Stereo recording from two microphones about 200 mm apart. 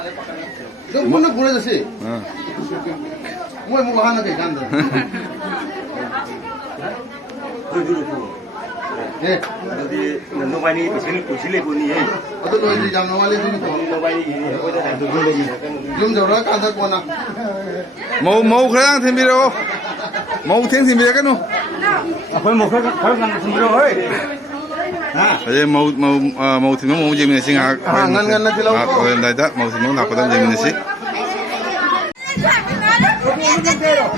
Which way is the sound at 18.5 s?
Centre (ahead or behind).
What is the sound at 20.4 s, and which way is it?
Speech, 20° left (ahead or behind).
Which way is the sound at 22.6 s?
Centre (ahead or behind).